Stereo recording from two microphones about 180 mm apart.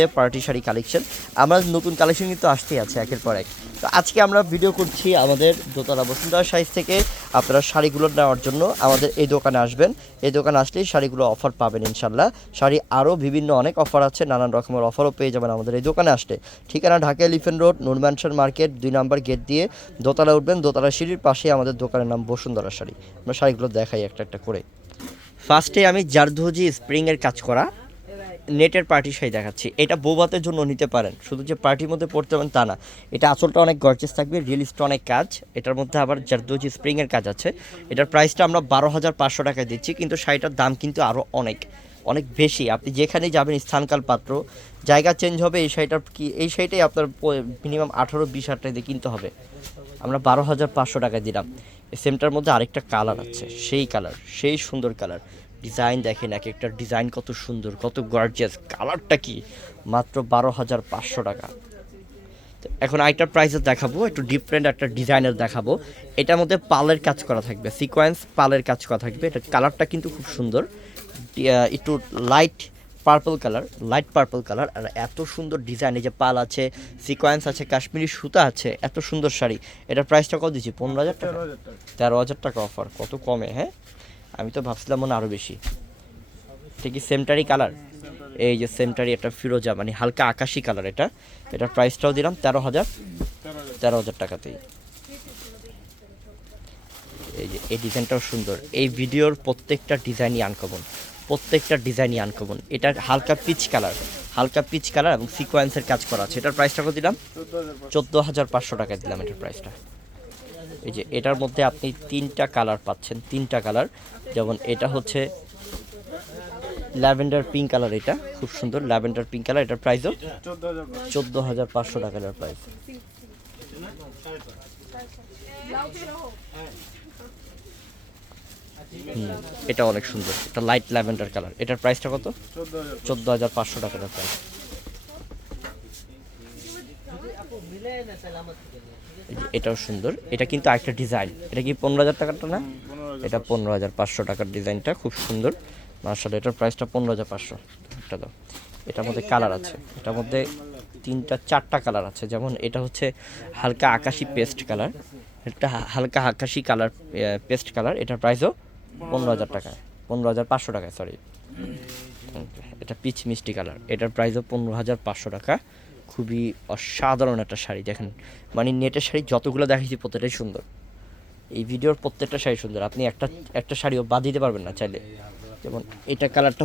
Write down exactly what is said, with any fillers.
Party sari collection. আমরা নতুন collection কিন্তু আসতেই আছে একের পর এক। তো আজকে আমরা ভিডিও করছি আমাদের দোতলা বসুন্ধরা সাইজ থেকে। আপনারা শাড়িগুলো নেওয়ার জন্য আমাদের এই দোকানে আসবেন। এই দোকানে আসলেই শাড়িগুলো অফার পাবেন ইনশাল্লাহ। শাড়ি আরও বিভিন্ন অনেক অফার আছে, নানান রকমের অফারও পেয়ে যাবেন আমাদের এই দোকানে আসলে। ঠিকানা ঢাকা এলিফ্যান্ট রোড, নূর ম্যানশন মার্কেট, দুই নম্বর গেট দিয়ে দোতলা উঠবেন। দোতলা সিঁড়ির পাশে আমাদের দোকানের নাম বসুন্ধরা শাড়ি। আমরা শাড়িগুলো দেখাই একটা একটা করে। ফার্স্টে আমি জারদোজি স্প্রিংয়ের কাজ করা নেটের পার্টি শাড়ি দেখাচ্ছি। এটা বৌভাতের জন্য নিতে পারেন, শুধু যে পার্টির মধ্যে পড়তে পারেন তা না। এটা আঁচলটা অনেক গর্জিয়াস থাকবে, রিয়েলিস্ট অনেক কাজ। এটার মধ্যে আবার জারদোজি স্প্রিংয়ের কাজ আছে। এটার প্রাইসটা আমরা বারো হাজার পাঁচশো টাকায় দিচ্ছি, কিন্তু শাড়িটার দাম কিন্তু আরও অনেক অনেক বেশি। আপনি যেখানেই যাবেন স্থানকাল পাত্র জায়গা চেঞ্জ হবে, এই শাড়িটার কি এই শাড়িটাই আপনার মিনিমাম আঠারো বিশ হাজার টাকা দিয়ে কিনতে হবে। আমরা বারো হাজার পাঁচশো টাকায় দিলাম। সেমটার মধ্যে আরেকটা কালার আছে, সেই কালার, সেই সুন্দর কালার। ডিজাইন দেখেন, এক একটা ডিজাইন কত সুন্দর, কত গর্জিয়াস। কালারটা কি, মাত্র বারো হাজার পাঁচশো টাকা। তো এখন আরেকটা প্রাইসের দেখাবো, একটু ডিফারেন্ট একটা ডিজাইনের দেখাবো। এটার মধ্যে পালের কাজ করা থাকবে, সিকোয়েন্স পালের কাজ করা থাকবে। এটা কালারটা কিন্তু খুব সুন্দর, একটু light purple colour, light purple colour. আর এত সুন্দর ডিজাইন, এই যে পাল আছে, সিকোয়েন্স আছে, কাশ্মীরি সুতা আছে, এত সুন্দর শাড়ি। এটার প্রাইসটা কত দিচ্ছি? পনেরো হাজার টাকা, তেরো হাজার টাকা অফার। কত কমে! হ্যাঁ, আমি তো ভাবছিলাম মনে আরও বেশি। ঠিক আছে, সেমটারি কালার, এই যে সেমটারি একটা ফিরোজা মানে হালকা আকাশি কালার। এটা এটার প্রাইসটাও দিলাম তেরো হাজার তেরো হাজার টাকাতেই। এই যে এই ডিজাইনটাও সুন্দর। এই ভিডিওর প্রত্যেকটা ডিজাইনই আনকমন, প্রত্যেকটা ডিজাইনই আনকমন। এটা হালকা পিচ কালার, হালকা পিচ কালার এবং সিকোয়েন্সের কাজ করা আছে। এটার প্রাইসটা কত দিলাম? চোদ্দো হাজার পাঁচশো টাকায় দিলাম এটার প্রাইসটা। এই যে এটার মধ্যে আপনি তিনটা কালার পাচ্ছেন, তিনটা কালার। যেমন এটা হচ্ছে ল্যাভেন্ডার পিঙ্ক কালার, এটা খুব সুন্দর ল্যাভেন্ডার পিঙ্ক কালার। এটার প্রাইসও চোদ্দো হাজার পাঁচশো টাকা এটার প্রাইস। হুম, এটা অনেক সুন্দর, এটা লাইট ল্যাভেন্ডার কালার। এটার প্রাইসটা কত? চোদ্দো হাজার পাঁচশো টাকা এটার প্রাইস। এটাও সুন্দর, এটা কিন্তু আরেকটা ডিজাইন। এটা কি পনেরো হাজার টাকারটা না? এটা পনেরো হাজার পাঁচশো টাকার ডিজাইনটা খুব সুন্দর মাশাআল্লাহ। এটার প্রাইসটা পনেরো হাজার পাঁচশো। এটা দাও। এটার মধ্যে কালার আছে, এটার মধ্যে তিনটা চারটা কালার আছে। যেমন এটা হচ্ছে হালকা আকাশি পেস্ট কালার, এটা হালকা আকাশি কালার পেস্ট কালার। এটার প্রাইসও পনেরো হাজার টাকায়, পনেরো হাজার পাঁচশো টাকায় সরি। এটা পিচ মিষ্টি কালার, এটার প্রাইসও পনেরো হাজার পাঁচশো টাকা। খুবই অসাধারণ একটা শাড়ি। দেখেন, মানে নেটের শাড়ি যতগুলো দেখাচ্ছি প্রত্যেকটাই সুন্দর। এই ভিডিওর প্রত্যেকটা শাড়ি সুন্দর, আপনি একটা একটা শাড়িও বাদ দিতে পারবেন না চাইলে। যেমন এটা কালারটা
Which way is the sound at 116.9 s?
10° right (ahead or behind).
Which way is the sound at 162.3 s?
5° left (ahead or behind).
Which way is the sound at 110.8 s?
5° left (ahead or behind).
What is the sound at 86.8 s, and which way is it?
Speech, 10° left (ahead or behind).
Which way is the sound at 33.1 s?
20° left (ahead or behind).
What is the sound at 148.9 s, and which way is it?
Speech, 10° left (ahead or behind).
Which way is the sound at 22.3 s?
5° left (ahead or behind).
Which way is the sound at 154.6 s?
5° right (ahead or behind).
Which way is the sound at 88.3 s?
5° left (ahead or behind).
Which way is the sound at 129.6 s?
Centre (ahead or behind).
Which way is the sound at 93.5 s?
10° left (ahead or behind).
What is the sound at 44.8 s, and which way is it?
Speech, centre (ahead or behind).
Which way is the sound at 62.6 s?
Centre (ahead or behind).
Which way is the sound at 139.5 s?
Centre (ahead or behind).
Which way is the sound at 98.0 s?
5° left (ahead or behind).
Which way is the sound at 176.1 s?
45° left (ahead or behind).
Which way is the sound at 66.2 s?
Centre (ahead or behind).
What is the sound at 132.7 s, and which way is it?
Speech, 5° left (ahead or behind).